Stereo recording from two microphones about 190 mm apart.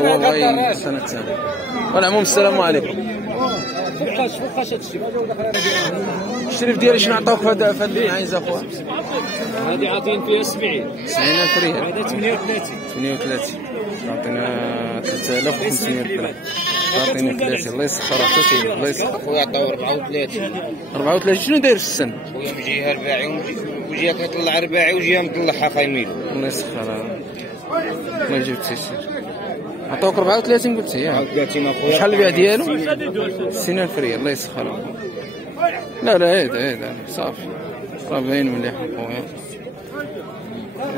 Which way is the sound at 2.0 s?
25° left (ahead or behind).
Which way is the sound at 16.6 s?
50° left (ahead or behind).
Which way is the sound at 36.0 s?
10° left (ahead or behind).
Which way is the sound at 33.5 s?
15° left (ahead or behind).